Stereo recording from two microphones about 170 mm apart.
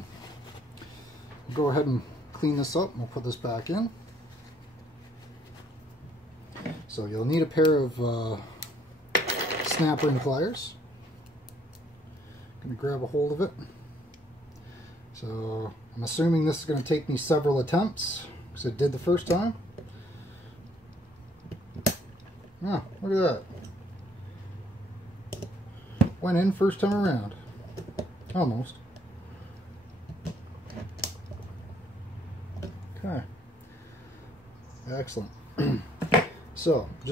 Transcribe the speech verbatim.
Go ahead and clean this up, and we'll put this back in. So you'll need a pair of uh, snap ring pliers. I'm going to grab a hold of it. So I'm assuming this is going to take me several attempts, because it did the first time. Oh, look at that. Went in first time around. Almost. Okay. Excellent. So, just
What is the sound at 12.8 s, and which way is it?
Speech, 15° left (ahead or behind).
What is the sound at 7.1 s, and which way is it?
Speech, 25° left (ahead or behind).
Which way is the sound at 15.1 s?
20° left (ahead or behind).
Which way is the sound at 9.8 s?
20° left (ahead or behind).